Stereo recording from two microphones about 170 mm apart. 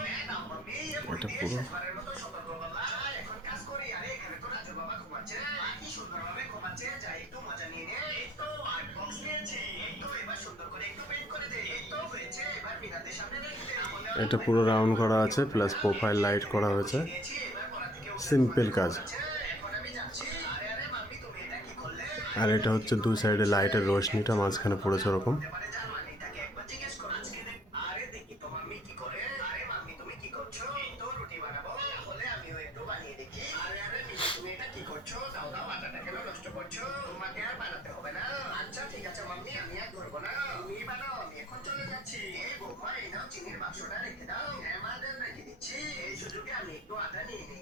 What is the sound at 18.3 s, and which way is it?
Speech, 20° left (ahead or behind).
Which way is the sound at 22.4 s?
25° left (ahead or behind).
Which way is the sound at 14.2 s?
30° left (ahead or behind).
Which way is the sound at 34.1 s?
30° left (ahead or behind).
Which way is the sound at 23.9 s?
20° left (ahead or behind).